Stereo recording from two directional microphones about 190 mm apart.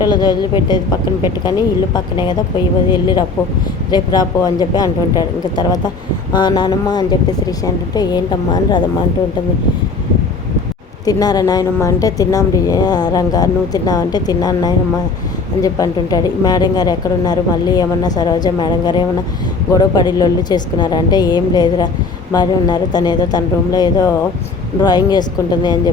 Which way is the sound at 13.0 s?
20° left (ahead or behind).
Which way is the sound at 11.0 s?
20° left (ahead or behind).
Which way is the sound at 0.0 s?
20° left (ahead or behind).